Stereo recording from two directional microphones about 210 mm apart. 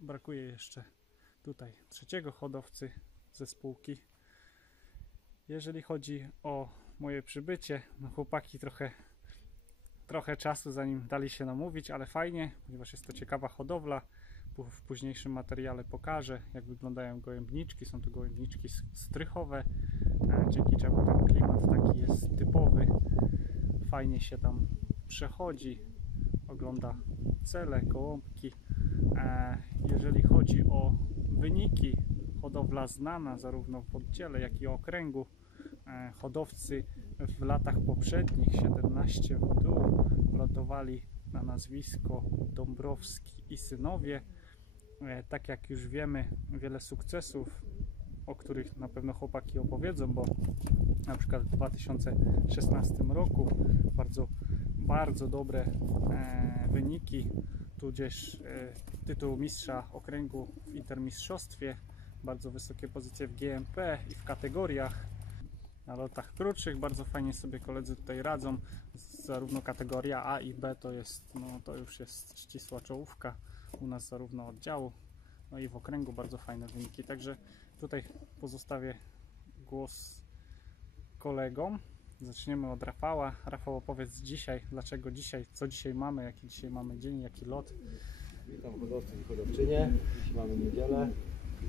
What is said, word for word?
brakuje jeszcze tutaj trzeciego hodowcy ze spółki. Jeżeli chodzi o moje przybycie, no chłopaki trochę, trochę czasu zanim dali się namówić, ale fajnie, ponieważ jest to ciekawa hodowla. W późniejszym materiale pokażę, jak wyglądają gołębniczki. Są to gołębniczki strychowe, dzięki czemu ten klimat taki jest typowy. Fajnie się tam przechodzi, ogląda cele, gołąbki. Jeżeli chodzi o wyniki, hodowla znana zarówno w oddziale, jak i okręgu. Hodowcy w latach poprzednich, siedemnaście w dół, lotowali na nazwisko Dąbrowski i synowie. Tak jak już wiemy, wiele sukcesów, o których na pewno chłopaki opowiedzą, bo na przykład w dwa tysiące szesnastym roku bardzo, bardzo dobre e, wyniki, tudzież e, tytuł mistrza okręgu w intermistrzostwie, bardzo wysokie pozycje w G M P i w kategoriach. Na lotach krótszych bardzo fajnie sobie koledzy tutaj radzą, zarówno kategoria A i B to jest, no to już jest ścisła czołówka u nas zarówno oddziału, no i w okręgu bardzo fajne wyniki, także tutaj pozostawię głos kolegom. Zaczniemy od Rafała. Rafał, opowiedz dzisiaj, dlaczego dzisiaj, co dzisiaj mamy, jaki dzisiaj mamy dzień, jaki lot. Witam hodowców i hodowczynie, dzisiaj mamy niedzielę,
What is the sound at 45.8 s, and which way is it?
Speech, 10° left (ahead or behind).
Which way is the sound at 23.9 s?
5° left (ahead or behind).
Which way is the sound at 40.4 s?
5° left (ahead or behind).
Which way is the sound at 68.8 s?
15° left (ahead or behind).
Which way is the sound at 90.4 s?
5° right (ahead or behind).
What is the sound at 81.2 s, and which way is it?
Speech, 10° left (ahead or behind).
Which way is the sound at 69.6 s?
15° left (ahead or behind).